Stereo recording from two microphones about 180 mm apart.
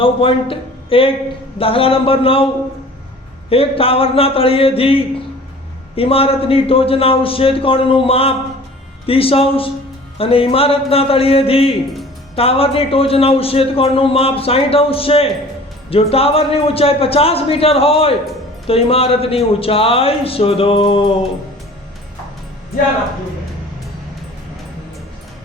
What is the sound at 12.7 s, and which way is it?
A man's voice, 30° left (ahead or behind).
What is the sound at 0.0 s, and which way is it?
A man's voice, 30° left (ahead or behind).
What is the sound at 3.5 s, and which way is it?
A man's voice, 30° left (ahead or behind).